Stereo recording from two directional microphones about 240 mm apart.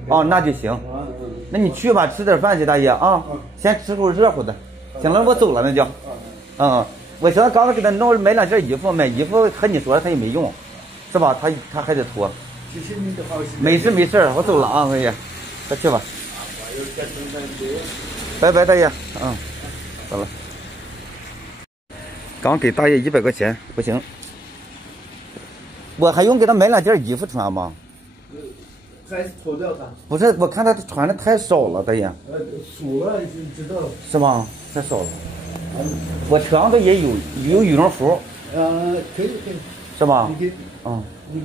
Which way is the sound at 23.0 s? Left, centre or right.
Centre.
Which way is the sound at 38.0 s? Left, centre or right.
Centre.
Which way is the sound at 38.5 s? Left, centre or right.
Right.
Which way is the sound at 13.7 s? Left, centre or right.
Centre.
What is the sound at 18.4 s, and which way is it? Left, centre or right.
A man's voice, centre.